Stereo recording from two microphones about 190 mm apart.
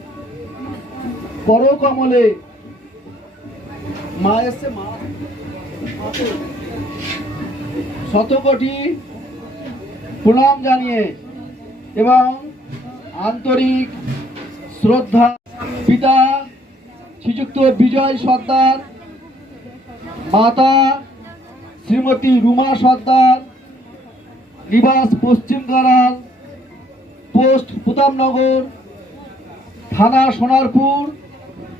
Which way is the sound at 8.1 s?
35° left (ahead or behind).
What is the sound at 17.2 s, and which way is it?
Speech, 30° right (ahead or behind).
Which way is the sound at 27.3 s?
35° left (ahead or behind).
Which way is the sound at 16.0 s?
30° right (ahead or behind).